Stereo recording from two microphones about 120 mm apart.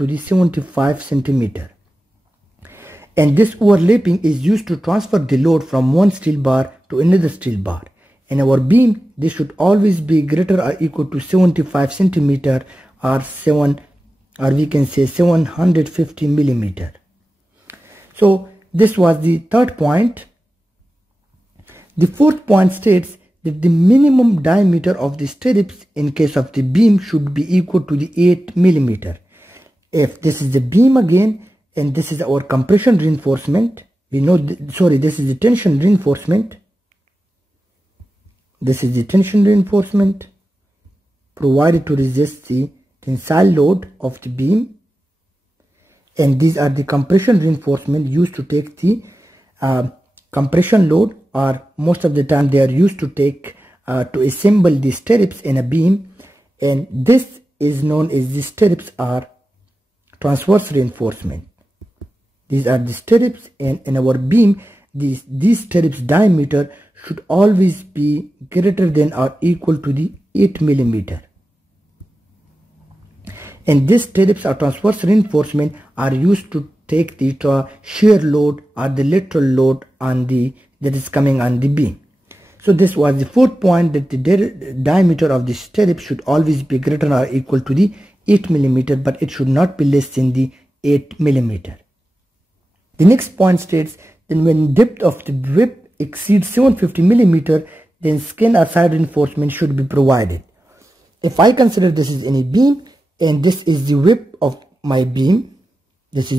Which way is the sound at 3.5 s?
5° right (ahead or behind).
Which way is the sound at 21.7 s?
20° right (ahead or behind).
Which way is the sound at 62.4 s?
15° right (ahead or behind).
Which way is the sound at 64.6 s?
15° right (ahead or behind).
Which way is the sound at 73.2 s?
20° right (ahead or behind).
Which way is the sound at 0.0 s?
10° right (ahead or behind).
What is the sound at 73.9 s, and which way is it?
Speech, 15° right (ahead or behind).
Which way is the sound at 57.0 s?
20° right (ahead or behind).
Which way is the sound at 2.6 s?
20° right (ahead or behind).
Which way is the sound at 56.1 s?
20° right (ahead or behind).